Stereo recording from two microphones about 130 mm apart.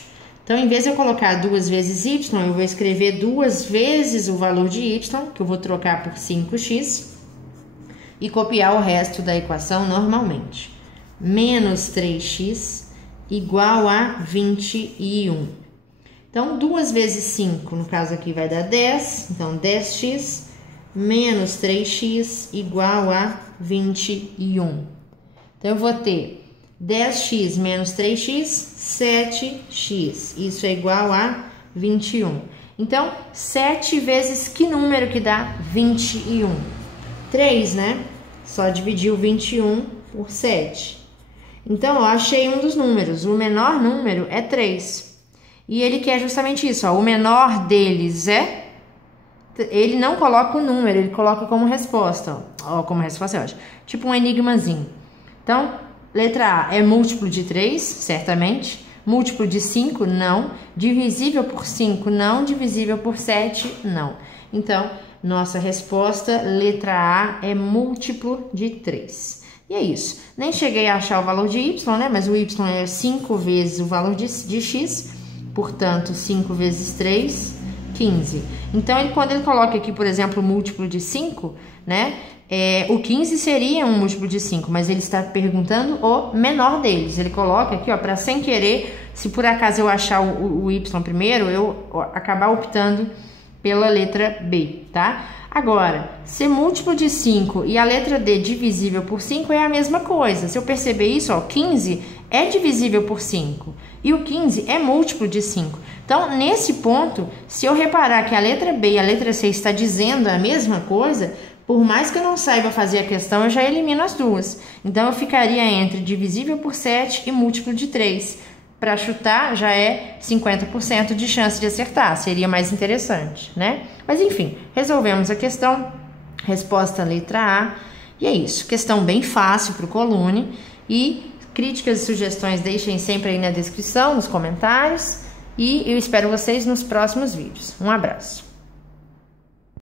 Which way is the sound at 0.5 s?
55° left (ahead or behind).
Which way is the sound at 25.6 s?
40° left (ahead or behind).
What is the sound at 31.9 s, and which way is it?
A woman's voice, 25° left (ahead or behind).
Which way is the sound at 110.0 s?
30° left (ahead or behind).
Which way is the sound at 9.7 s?
45° left (ahead or behind).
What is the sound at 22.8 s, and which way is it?
A woman's voice, 50° left (ahead or behind).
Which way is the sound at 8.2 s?
45° left (ahead or behind).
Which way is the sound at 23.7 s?
50° left (ahead or behind).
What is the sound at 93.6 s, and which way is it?
A woman's voice, 15° left (ahead or behind).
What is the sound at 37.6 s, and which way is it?
A woman's voice, 40° left (ahead or behind).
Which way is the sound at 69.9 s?
10° left (ahead or behind).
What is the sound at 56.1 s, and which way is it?
Speech, 20° left (ahead or behind).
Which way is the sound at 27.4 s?
40° left (ahead or behind).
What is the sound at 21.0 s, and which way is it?
A woman's voice, 50° left (ahead or behind).